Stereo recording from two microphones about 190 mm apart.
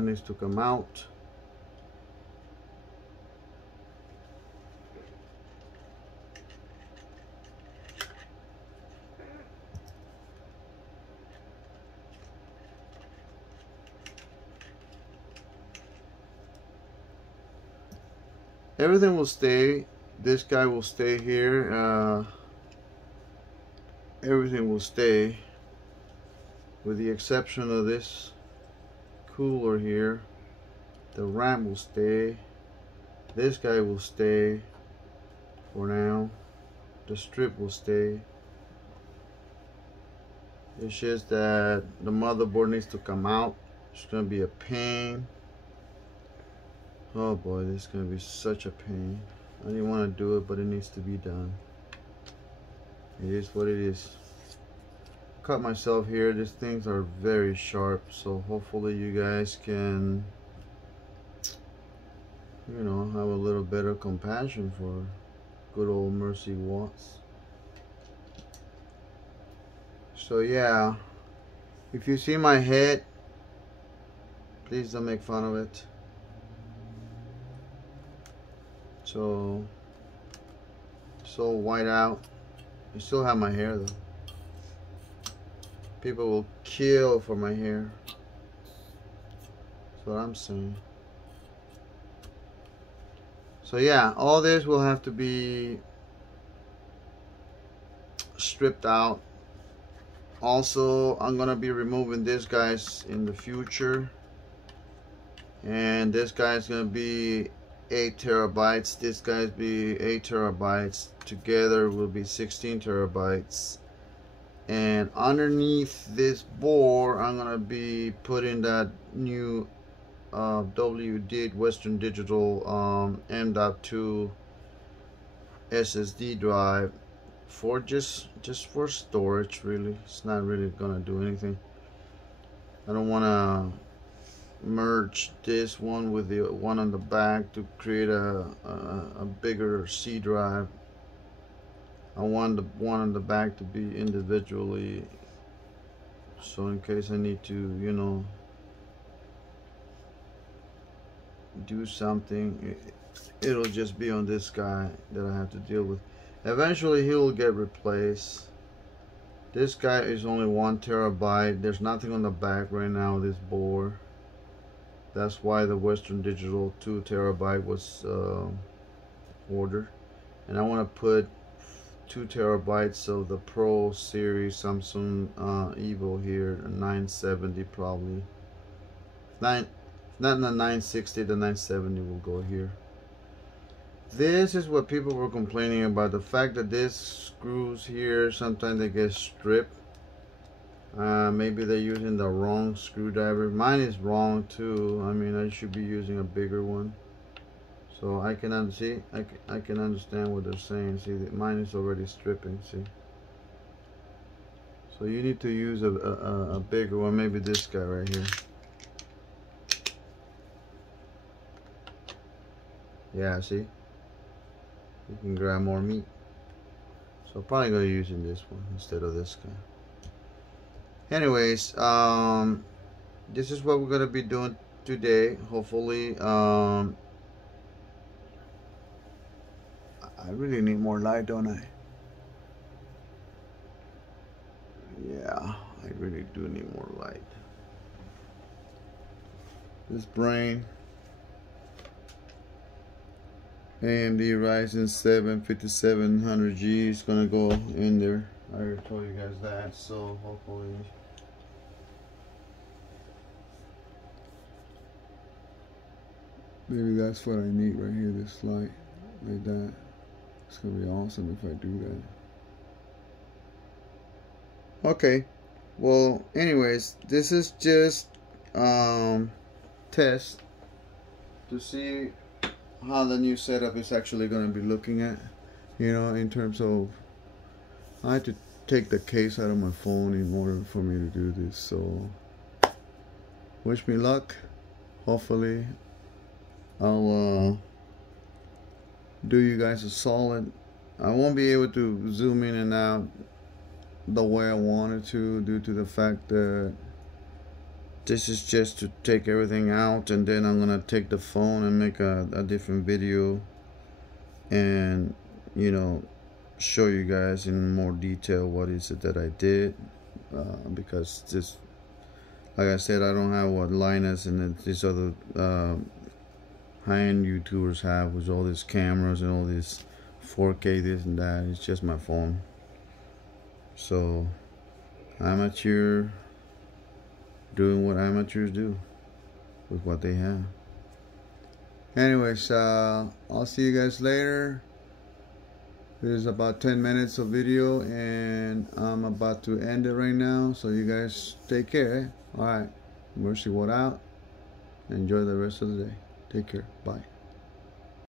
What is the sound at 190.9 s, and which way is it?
Speech, 10° right (ahead or behind).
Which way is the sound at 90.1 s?
5° right (ahead or behind).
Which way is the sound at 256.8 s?
65° left (ahead or behind).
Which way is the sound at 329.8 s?
65° left (ahead or behind).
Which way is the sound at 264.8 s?
55° left (ahead or behind).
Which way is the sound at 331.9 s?
80° left.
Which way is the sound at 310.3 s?
75° left (ahead or behind).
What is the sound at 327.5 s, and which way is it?
Speech, 65° left (ahead or behind).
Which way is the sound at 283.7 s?
75° left (ahead or behind).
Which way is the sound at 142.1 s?
5° right (ahead or behind).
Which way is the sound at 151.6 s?
5° right (ahead or behind).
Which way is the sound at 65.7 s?
10° right (ahead or behind).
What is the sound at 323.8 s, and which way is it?
Speech, 65° left (ahead or behind).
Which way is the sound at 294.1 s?
80° left.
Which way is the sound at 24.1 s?
5° right (ahead or behind).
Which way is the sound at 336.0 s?
80° left.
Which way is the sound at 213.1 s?
10° right (ahead or behind).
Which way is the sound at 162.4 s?
10° right (ahead or behind).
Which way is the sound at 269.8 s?
65° left (ahead or behind).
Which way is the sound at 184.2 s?
10° right (ahead or behind).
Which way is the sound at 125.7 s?
5° right (ahead or behind).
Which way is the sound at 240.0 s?
65° left (ahead or behind).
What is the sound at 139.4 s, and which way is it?
Speech, 5° right (ahead or behind).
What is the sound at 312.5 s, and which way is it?
Speech, 65° left (ahead or behind).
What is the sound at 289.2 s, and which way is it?
Speech, 80° left.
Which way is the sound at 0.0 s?
10° right (ahead or behind).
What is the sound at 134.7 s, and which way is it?
Speech, 5° right (ahead or behind).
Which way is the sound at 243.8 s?
60° left (ahead or behind).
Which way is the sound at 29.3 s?
10° right (ahead or behind).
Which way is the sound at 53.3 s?
5° right (ahead or behind).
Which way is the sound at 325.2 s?
65° left (ahead or behind).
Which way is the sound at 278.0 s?
75° left (ahead or behind).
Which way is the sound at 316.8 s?
65° left (ahead or behind).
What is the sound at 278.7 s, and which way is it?
Speech, 75° left (ahead or behind).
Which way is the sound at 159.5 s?
5° right (ahead or behind).